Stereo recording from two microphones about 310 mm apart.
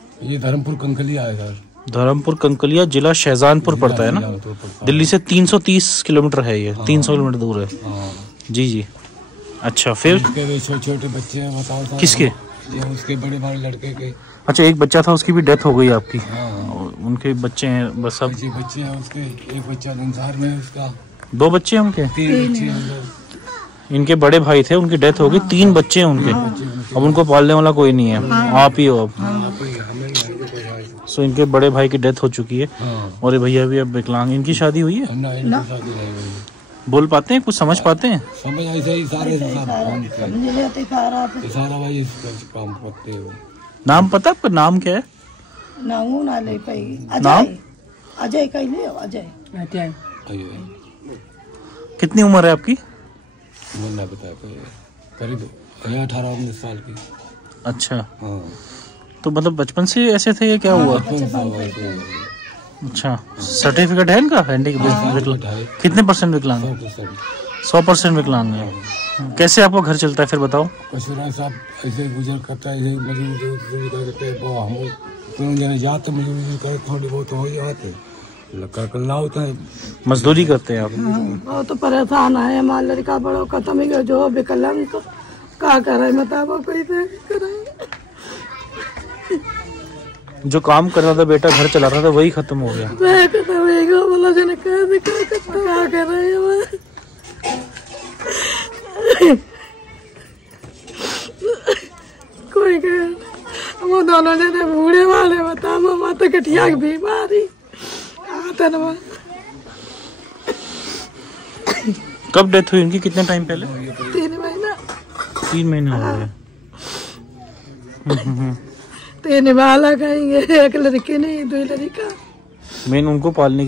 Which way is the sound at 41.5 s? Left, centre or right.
Centre.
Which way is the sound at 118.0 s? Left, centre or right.
Centre.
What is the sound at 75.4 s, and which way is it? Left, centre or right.
Speech, centre.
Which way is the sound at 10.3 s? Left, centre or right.
Centre.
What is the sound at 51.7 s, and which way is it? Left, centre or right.
Speech, centre.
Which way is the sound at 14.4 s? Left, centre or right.
Centre.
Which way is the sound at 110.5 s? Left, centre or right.
Centre.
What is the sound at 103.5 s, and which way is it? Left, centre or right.
Speech, centre.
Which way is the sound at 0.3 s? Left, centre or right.
Centre.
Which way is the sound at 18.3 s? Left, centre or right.
Right.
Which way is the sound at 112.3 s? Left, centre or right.
Centre.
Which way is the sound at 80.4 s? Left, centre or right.
Centre.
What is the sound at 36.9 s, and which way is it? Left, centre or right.
Speech, centre.